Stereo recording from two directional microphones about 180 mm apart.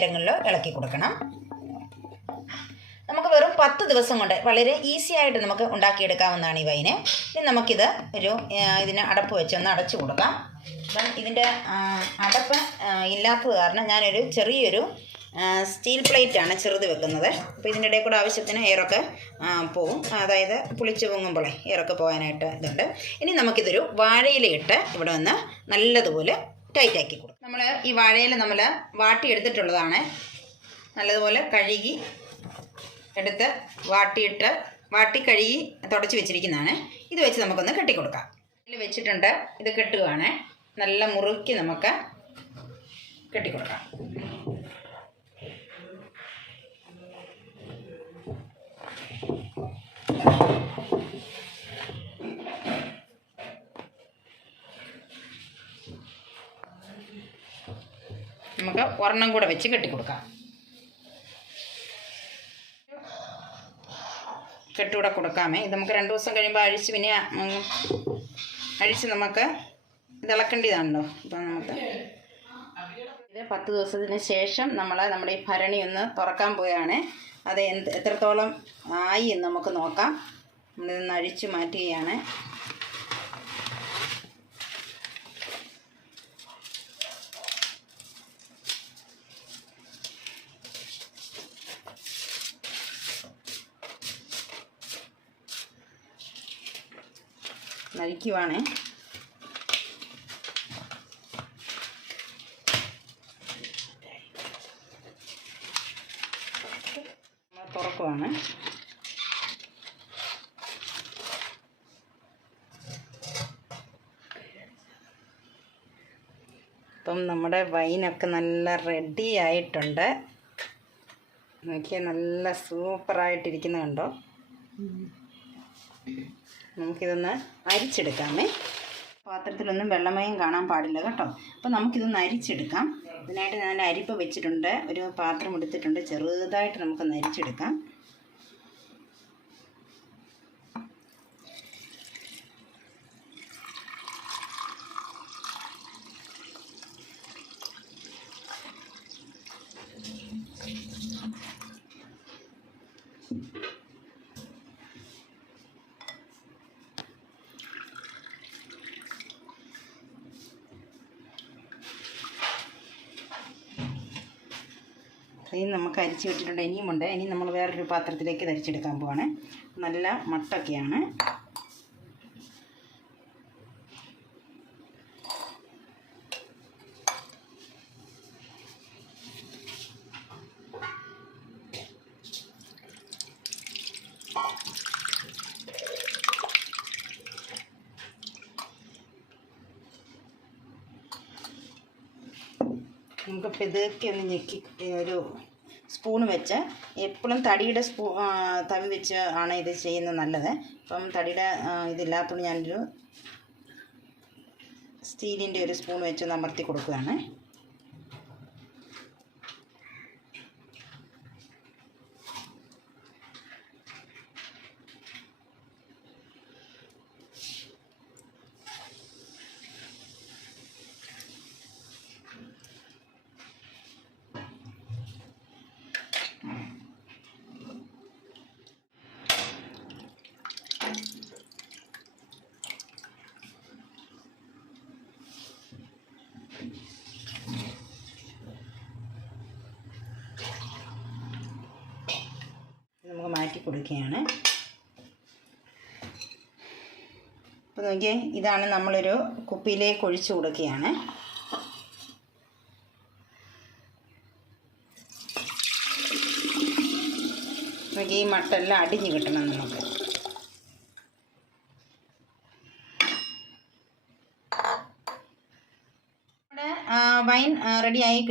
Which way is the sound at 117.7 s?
15° right (ahead or behind).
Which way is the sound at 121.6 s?
15° right (ahead or behind).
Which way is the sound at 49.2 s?
10° left (ahead or behind).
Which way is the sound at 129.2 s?
15° right (ahead or behind).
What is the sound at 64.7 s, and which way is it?
Speech, 55° left (ahead or behind).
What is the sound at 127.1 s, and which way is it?
Speech, 15° right (ahead or behind).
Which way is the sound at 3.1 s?
45° left (ahead or behind).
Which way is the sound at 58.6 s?
60° left (ahead or behind).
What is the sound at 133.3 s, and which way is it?
A woman's voice, 5° right (ahead or behind).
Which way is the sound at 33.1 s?
60° left (ahead or behind).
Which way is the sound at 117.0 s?
Centre (ahead or behind).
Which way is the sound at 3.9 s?
45° left (ahead or behind).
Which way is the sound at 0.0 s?
45° left (ahead or behind).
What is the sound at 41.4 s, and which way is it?
A woman's voice, 60° left (ahead or behind).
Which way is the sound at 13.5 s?
45° left (ahead or behind).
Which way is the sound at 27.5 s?
60° left (ahead or behind).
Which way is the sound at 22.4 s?
50° left (ahead or behind).